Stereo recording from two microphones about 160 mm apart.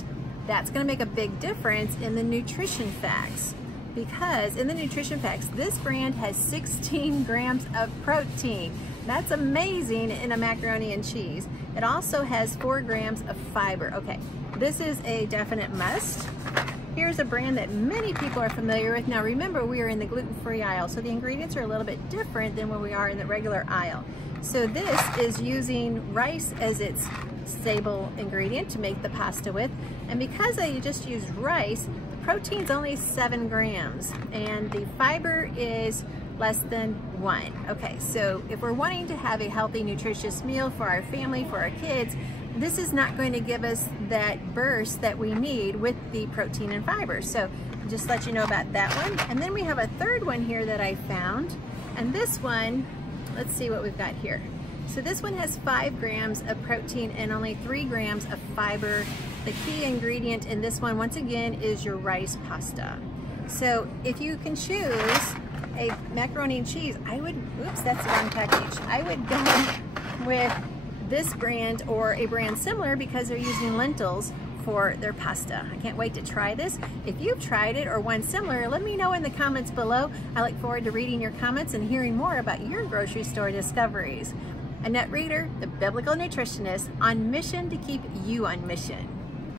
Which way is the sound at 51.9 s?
5° left (ahead or behind).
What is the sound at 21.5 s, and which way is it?
Speech, 5° left (ahead or behind).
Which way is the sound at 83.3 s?
10° left (ahead or behind).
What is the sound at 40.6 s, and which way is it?
A woman's voice, 5° left (ahead or behind).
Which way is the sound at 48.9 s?
10° right (ahead or behind).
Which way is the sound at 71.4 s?
15° left (ahead or behind).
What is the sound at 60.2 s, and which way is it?
A woman's voice, 5° left (ahead or behind).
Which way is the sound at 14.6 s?
10° left (ahead or behind).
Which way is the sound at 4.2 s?
5° left (ahead or behind).